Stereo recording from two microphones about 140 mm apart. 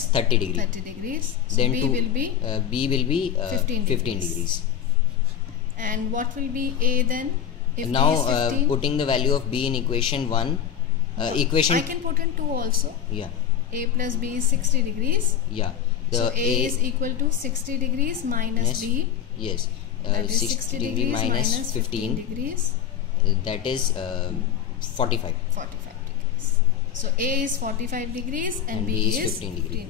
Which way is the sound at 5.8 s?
70° right (ahead or behind).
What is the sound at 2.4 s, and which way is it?
Speech, 35° left (ahead or behind).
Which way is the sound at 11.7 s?
90° right.